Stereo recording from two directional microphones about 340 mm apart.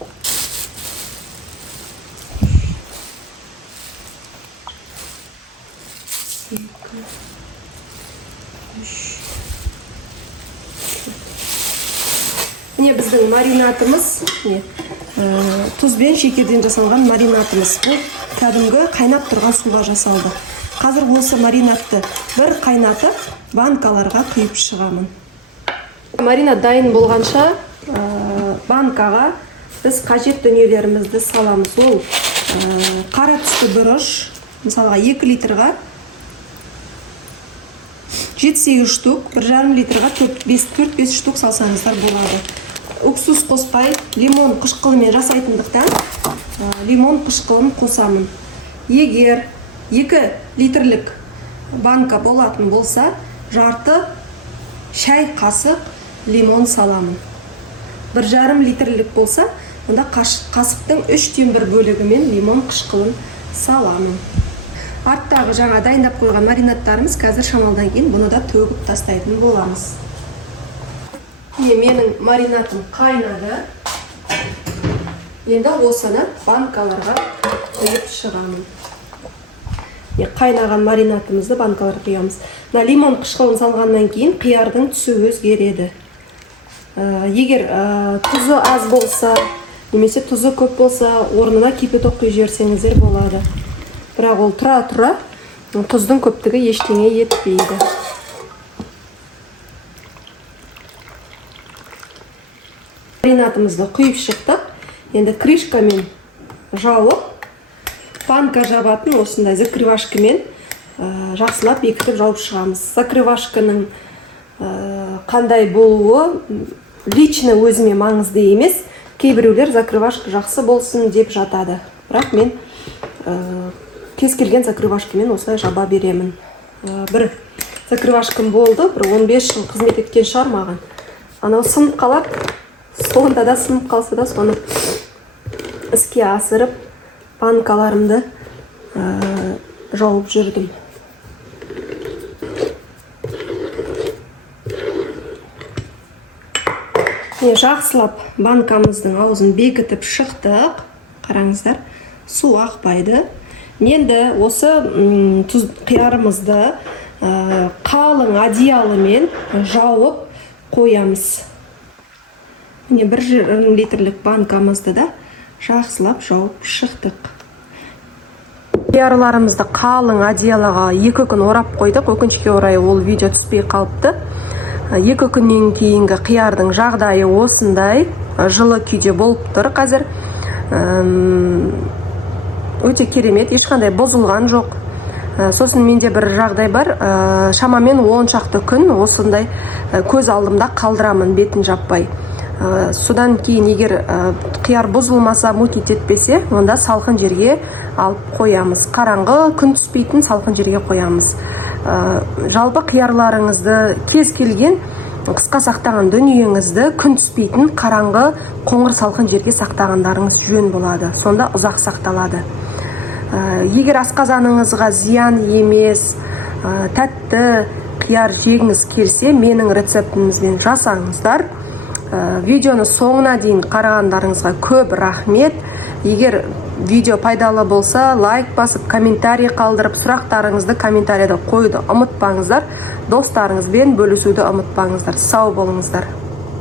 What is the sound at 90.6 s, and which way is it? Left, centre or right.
Speech, centre.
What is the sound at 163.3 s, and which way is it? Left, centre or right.
A woman's voice, left.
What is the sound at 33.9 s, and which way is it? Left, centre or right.
Speech, right.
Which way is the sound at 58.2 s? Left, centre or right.
Right.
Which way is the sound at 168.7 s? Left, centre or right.
Centre.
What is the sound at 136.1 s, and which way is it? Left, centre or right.
A woman's voice, centre.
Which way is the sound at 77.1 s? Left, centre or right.
Centre.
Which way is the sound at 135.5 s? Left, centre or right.
Centre.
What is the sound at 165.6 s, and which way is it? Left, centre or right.
Speech, left.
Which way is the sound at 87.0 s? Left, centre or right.
Left.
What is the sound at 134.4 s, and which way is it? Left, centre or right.
Speech, centre.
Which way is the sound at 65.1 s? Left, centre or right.
Right.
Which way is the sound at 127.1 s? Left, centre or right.
Centre.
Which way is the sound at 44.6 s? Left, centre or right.
Right.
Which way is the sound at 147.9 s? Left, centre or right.
Left.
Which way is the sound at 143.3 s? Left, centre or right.
Centre.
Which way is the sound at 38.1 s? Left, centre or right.
Centre.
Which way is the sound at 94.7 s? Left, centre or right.
Centre.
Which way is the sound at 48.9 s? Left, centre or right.
Right.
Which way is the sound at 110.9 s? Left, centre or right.
Centre.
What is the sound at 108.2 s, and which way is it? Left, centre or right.
Speech, left.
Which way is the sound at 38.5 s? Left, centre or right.
Centre.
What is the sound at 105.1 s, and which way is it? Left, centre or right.
A woman's voice, centre.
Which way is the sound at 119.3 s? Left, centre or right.
Centre.